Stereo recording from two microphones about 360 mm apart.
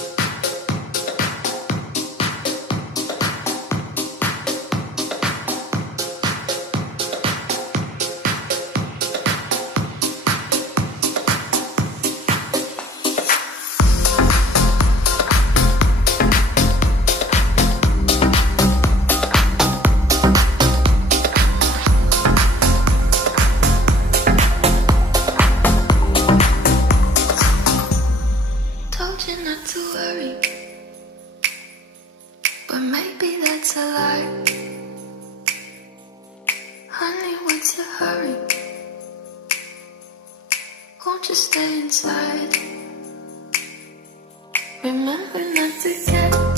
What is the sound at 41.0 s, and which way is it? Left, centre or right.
Music, left.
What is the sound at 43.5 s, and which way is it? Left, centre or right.
Music, left.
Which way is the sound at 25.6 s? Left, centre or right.
Centre.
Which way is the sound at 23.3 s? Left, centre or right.
Right.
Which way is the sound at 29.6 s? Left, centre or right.
Right.